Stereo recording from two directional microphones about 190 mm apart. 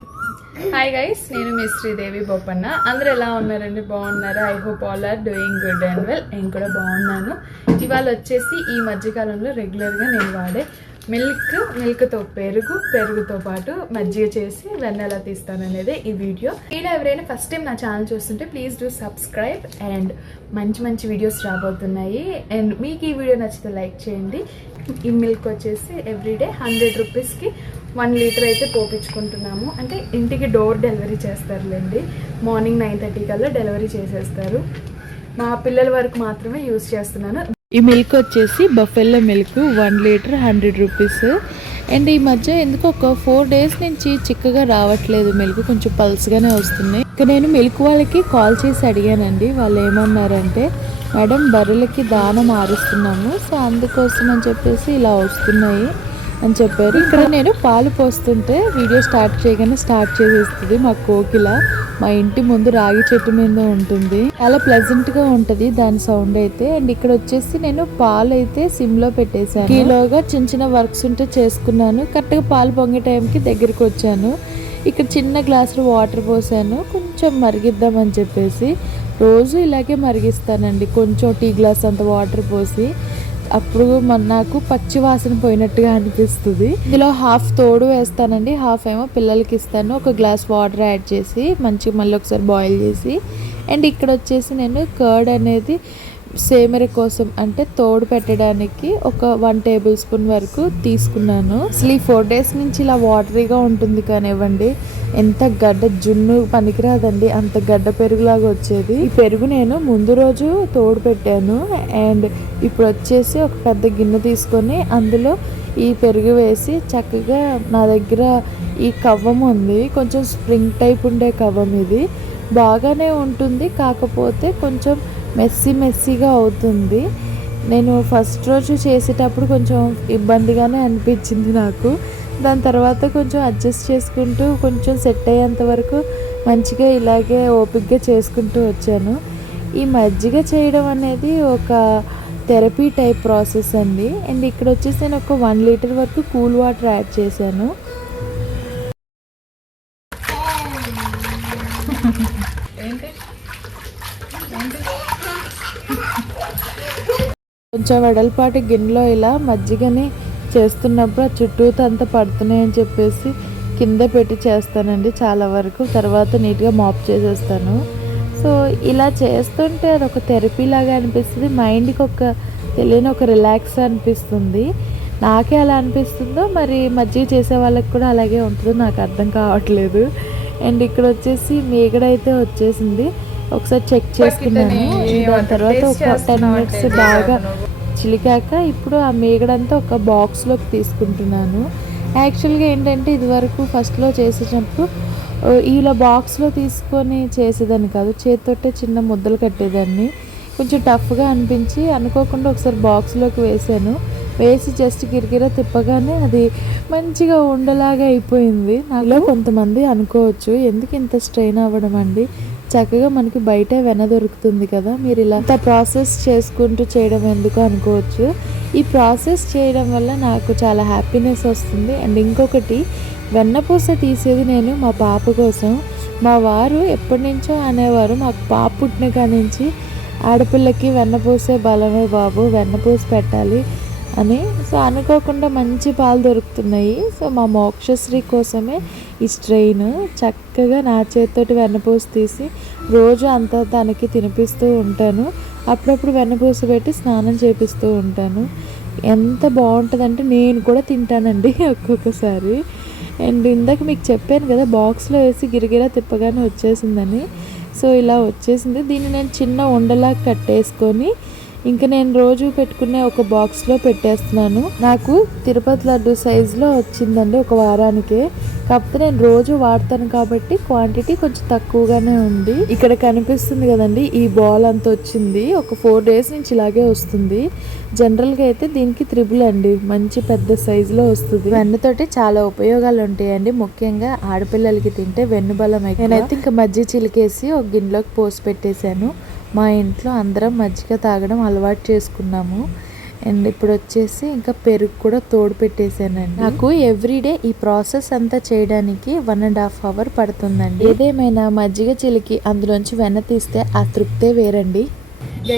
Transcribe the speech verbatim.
Hi guys, నేను మీ శ్రీదేవి బొప్పన్న. అందరూ ఎలా ఉన్నారండి? బాగున్నారా? I hope all are doing good and well. నేను కూడా బాగున్నాను. ఇవాళ వచ్చేసి ఈ మధ్యకాలంలో రెగ్యులర్గా నేను వాడే మిల్క్ మిల్క్తో పెరుగు పెరుగుతో పాటు మజ్జిగ చేసి వెన్నెలా తీస్తాననేదే ఈ వీడియో. ఇలా ఎవరైనా ఫస్ట్ టైం నా ఛానల్ చూస్తుంటే ప్లీజ్ డూ సబ్స్క్రైబ్. అండ్ మంచి మంచి వీడియోస్ రాబోతున్నాయి. అండ్ మీకు ఈ వీడియో నచ్చితే లైక్ చేయండి. ఈ మిల్క్ వచ్చేసి ఎవ్రీడే హండ్రెడ్ రూపీస్కి వన్ లీటర్ అయితే పోపించుకుంటున్నాము. అంటే ఇంటికి door delivery చేస్తారులేండి. Morning nine thirty కల్లా డెలివరీ చేసేస్తారు. మా పిల్లల వరకు మాత్రమే యూజ్ చేస్తున్నాను. ఈ మిల్క్ వచ్చేసి buffalo milk one litre hundred rupees. And ఈ మధ్య ఎందుకు ఒక ఫోర్ డేస్ నుంచి చిక్కగా రావట్లేదు మిల్క్, కొంచెం పల్స్గానే వస్తున్నాయి. ఇక నేను మిల్క్ వాళ్ళకి కాల్ చేసి అడిగానండి. వాళ్ళు ఏమన్నారంటే, మేడం బర్రెలకి దాన మారుస్తున్నాము, సో అందుకోసం అని చెప్పేసి ఇలా వస్తున్నాయి అని చెప్పారు. ఇక్కడ నేను పాలు పోస్తుంటే వీడియో స్టార్ట్ చేయగానే స్టార్ట్ చేసేస్తుంది మా కోకిల. మా ఇంటి ముందు రాగి చెట్టు మీద ఉంటుంది, చాలా ప్లెజెంట్గా ఉంటుంది దాని సౌండ్ అయితే. అండ్ ఇక్కడ వచ్చేసి నేను పాలు అయితే సిమ్లో పెట్టేశాను. ఈలోగా చిన్న చిన్న వర్క్స్ ఉంటే చేసుకున్నాను. కరెక్ట్గా పాలు పొంగే టైంకి దగ్గరికి వచ్చాను. ఇక్కడ చిన్న గ్లాసులో వాటర్ పోసాను, కొంచెం మరిగిద్దామని చెప్పేసి. రోజు ఇలాగే మరిగిస్తానండి, కొంచెం టీ గ్లాస్ అంత వాటర్ పోసి. అప్పుడు మన నాకు పచ్చి వాసన పోయినట్టుగా అనిపిస్తుంది. ఇందులో హాఫ్ తోడు వేస్తానండి, హాఫ్ ఏమో పిల్లలకి ఇస్తాను. ఒక గ్లాస్ వాటర్ యాడ్ చేసి మంచిగా మళ్ళీ ఒకసారి బాయిల్ చేసి. అండ్ ఇక్కడ వచ్చేసి నేను కర్డ్ అనేది సేమరి కోసం అంటే తోడు పెట్టడానికి ఒక వన్ టేబుల్ స్పూన్ వరకు తీసుకున్నాను. అసలు ఈ ఫోర్ డేస్ నుంచి ఇలా వాటరీగా ఉంటుంది కానివ్వండి, ఎంత గడ్డ జున్ను పనికిరాదండి, అంత గడ్డ పెరుగులాగా వచ్చేది. ఈ పెరుగు నేను ముందు రోజు తోడు పెట్టాను. అండ్ ఇప్పుడు వచ్చేసి ఒక పెద్ద గిన్నె తీసుకొని అందులో ఈ పెరుగు వేసి చక్కగా, నా దగ్గర ఈ కవ్వం ఉంది, కొంచెం స్ప్రింగ్ టైప్ ఉండే కవ్వం, ఇది బాగానే ఉంటుంది, కాకపోతే కొంచెం మెస్సీ మెస్సీగా అవుతుంది. నేను ఫస్ట్ రోజు చేసేటప్పుడు కొంచెం ఇబ్బందిగానే అనిపించింది నాకు. దాని తర్వాత కొంచెం అడ్జస్ట్ చేసుకుంటూ కొంచెం సెట్ అయ్యేంత వరకు మంచిగా ఇలాగే ఓపిక్గా చేసుకుంటూ వచ్చాను. ఈ మజ్జిగ చేయడం అనేది ఒక థెరపీ టైప్ ప్రాసెస్ అండి. అండ్ ఇక్కడ వచ్చేసి నేను ఒక వన్ లీటర్ వరకు కూల్ వాటర్ యాడ్ చేశాను. కొంచెం వెడల్పాటి గిన్నెలో ఇలా మజ్జిగని చేస్తున్నప్పుడు చుట్టూతంతా పడుతున్నాయని చెప్పేసి కింద పెట్టి చేస్తానండి చాలా వరకు. తర్వాత నీట్గా మాప్ చేసేస్తాను. సో ఇలా చేస్తుంటే అది ఒక థెరపీ లాగా అనిపిస్తుంది. మైండ్కి ఒక తెలియని ఒక రిలాక్స్ అనిపిస్తుంది. నాకే అలా అనిపిస్తుందో మరి మజ్జిగ చేసే వాళ్ళకి కూడా అలాగే ఉంటుందో నాకు అర్థం కావట్లేదు. అండ్ ఇక్కడ వచ్చేసి మీగడైతే వచ్చేసింది. ఒకసారి చెక్ చేసుకున్నాను. దాని తర్వాత ఒక టెన్ మినిట్స్ బాగా చిలికాక ఇప్పుడు ఆ మీగడంతా ఒక బాక్స్లోకి తీసుకుంటున్నాను. యాక్చువల్గా ఏంటంటే ఇదివరకు ఫస్ట్లో చేసేటప్పుడు ఇలా బాక్స్లో తీసుకొని చేసేదాన్ని కాదు, చేతితోటే చిన్న ముద్దలు కట్టేదాన్ని. కొంచెం టఫ్గా అనిపించి అనుకోకుండా ఒకసారి బాక్స్లోకి వేసాను. వేసి జస్ట్ గిరిగిరా తిప్పగానే అది మంచిగా ఉండలాగా అయిపోయింది. నాలో కొంతమంది అనుకోవచ్చు ఎందుకు ఇంత స్ట్రెయిన్ అవ్వడం అండి, చక్కగా మనకి బయట వెన దొరుకుతుంది కదా, మీరు ఇలా ఇంత ప్రాసెస్ చేసుకుంటూ చేయడం ఎందుకు అనుకోవచ్చు. ఈ ప్రాసెస్ చేయడం వల్ల నాకు చాలా హ్యాపీనెస్ వస్తుంది. అండ్ ఇంకొకటి, వెన్నపూస తీసేది నేను మా పాప కోసం. మా వారు ఎప్పటి నుంచో అనేవారు, మాకు పాప పుట్టిన కాడి నుంచి ఆడపిల్లకి వెన్నపూసే బలమే బాబు, వెన్నపూస పెట్టాలి అని. సో అనుకోకుండా మంచి పాలు దొరుకుతున్నాయి. సో మా మోక్షశ్రీ కోసమే ఈ స్ట్రెయిన్. చక్కగా నా చేతితోటి వెన్నపూస తీసి రోజు అంతా తనకి తినిపిస్తూ ఉంటాను. అప్పుడప్పుడు వెన్నపూస పెట్టి స్నానం చేపిస్తూ ఉంటాను. ఎంత బాగుంటుందంటే నేను కూడా తింటానండి ఒక్కొక్కసారి. అండ్ ఇందాక మీకు చెప్పాను కదా బాక్స్లో వేసి గిరిగిరా తిప్పగానే వచ్చేసిందని. సో ఇలా వచ్చేసింది. దీన్ని నేను చిన్న ఉండలా కట్టేసుకొని ఇంకా నేను రోజు పెట్టుకునే ఒక బాక్స్లో పెట్టేస్తున్నాను. నాకు తిరుపతి లడ్డు సైజులో వచ్చిందండి ఒక వారానికే. కాకపోతే నేను రోజు వాడతాను కాబట్టి క్వాంటిటీ కొంచెం తక్కువగానే ఉంది. ఇక్కడ కనిపిస్తుంది కదండి, ఈ బాల్ అంత వచ్చింది. ఒక ఫోర్ డేస్ నుంచి ఇలాగే వస్తుంది. జనరల్గా అయితే దీనికి త్రిబుల్ అండి, మంచి పెద్ద సైజులో వస్తుంది. వెన్నతోటి చాలా ఉపయోగాలు ఉంటాయండి. ముఖ్యంగా ఆడపిల్లలకి తింటే వెన్నుబలం. నేనైతే ఇంకా మజ్జిగ చిలికేసి ఒక గిన్నెలోకి పోసి పెట్టేశాను. మా ఇంట్లో అందరం మజ్జిగ తాగడం అలవాటు చేసుకున్నాము. అండ్ ఇప్పుడు వచ్చేసి ఇంకా పెరుగు కూడా తోడు పెట్టేశానండి. నాకు ఎవ్రీడే ఈ ప్రాసెస్ అంతా చేయడానికి వన్ అండ్ హాఫ్ అవర్ పడుతుందండి. ఏదేమైనా మజ్జిగ చిలికి అందులోంచి వెన్న తీస్తే ఆ తృప్తే వేరండి.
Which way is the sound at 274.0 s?
35° right (ahead or behind).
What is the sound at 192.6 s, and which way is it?
A woman's voice, 35° right (ahead or behind).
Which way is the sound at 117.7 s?
25° right (ahead or behind).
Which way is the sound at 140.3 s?
20° right (ahead or behind).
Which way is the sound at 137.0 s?
15° right (ahead or behind).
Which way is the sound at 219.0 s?
30° right (ahead or behind).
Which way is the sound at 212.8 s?
35° right (ahead or behind).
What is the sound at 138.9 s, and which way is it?
A woman's voice, 25° right (ahead or behind).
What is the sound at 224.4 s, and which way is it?
A woman's voice, 30° right (ahead or behind).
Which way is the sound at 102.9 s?
20° right (ahead or behind).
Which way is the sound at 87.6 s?
30° right (ahead or behind).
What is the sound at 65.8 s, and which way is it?
A woman's voice, 25° right (ahead or behind).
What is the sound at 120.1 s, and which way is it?
A woman's voice, 35° right (ahead or behind).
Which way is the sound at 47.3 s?
55° right (ahead or behind).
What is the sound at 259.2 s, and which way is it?
Speech, 25° right (ahead or behind).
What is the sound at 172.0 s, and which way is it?
A woman's voice, 10° right (ahead or behind).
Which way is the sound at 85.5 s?
40° right (ahead or behind).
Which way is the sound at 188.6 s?
10° right (ahead or behind).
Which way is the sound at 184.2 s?
Centre (ahead or behind).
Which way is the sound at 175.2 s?
15° right (ahead or behind).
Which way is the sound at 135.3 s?
30° right (ahead or behind).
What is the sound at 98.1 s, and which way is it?
A woman's voice, 40° right (ahead or behind).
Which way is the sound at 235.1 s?
30° right (ahead or behind).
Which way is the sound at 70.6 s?
25° right (ahead or behind).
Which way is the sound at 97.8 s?
25° right (ahead or behind).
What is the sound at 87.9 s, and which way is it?
A woman's voice, 40° right (ahead or behind).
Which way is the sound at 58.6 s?
Centre (ahead or behind).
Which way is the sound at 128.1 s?
20° right (ahead or behind).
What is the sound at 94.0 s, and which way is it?
A woman's voice, 45° right (ahead or behind).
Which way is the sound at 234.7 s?
30° right (ahead or behind).